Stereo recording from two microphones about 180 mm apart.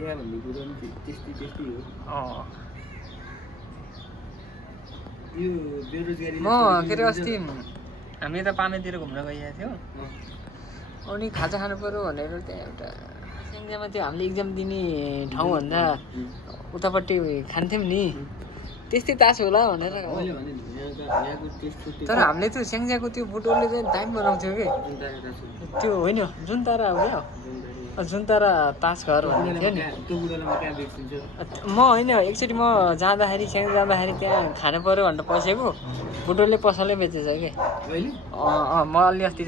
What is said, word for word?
Yan, liburan tasty tasty हो. अँ. यो बेरोजगारी म के रे अस्ति हामी त पामेतिर घुम्न गइएको थियौ. अनि खाजा खानु पर्यो भनेर त्यहाँ एउटा सिङ्जामा त्यो हामीले एक्जाम दिने ठाउँ भन्दा उतापट्टि खान्थ्यौँ नि. त्यस्तै तास होला भनेर. तर हामीले त्यो स्याङ्जाको त्यो बुटोलले चाहिँ दाम बनाउँथ्यो कि त्यो होइन जुन तारा हो क्या जुन तारा तास घर भन्ने थियो नि. म होइन एकचोटि म जाँदाखेरि स्याङ्जा जाँदाखेरि त्यहाँ खानु पऱ्यो भनेर पसेको बुटोलले पसलै बेचेछ कि. अँ अँ म अलि अस्ति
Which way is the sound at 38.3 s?
25° left (ahead or behind).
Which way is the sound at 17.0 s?
40° left (ahead or behind).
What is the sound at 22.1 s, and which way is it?
Speech, 15° left (ahead or behind).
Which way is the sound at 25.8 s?
35° left (ahead or behind).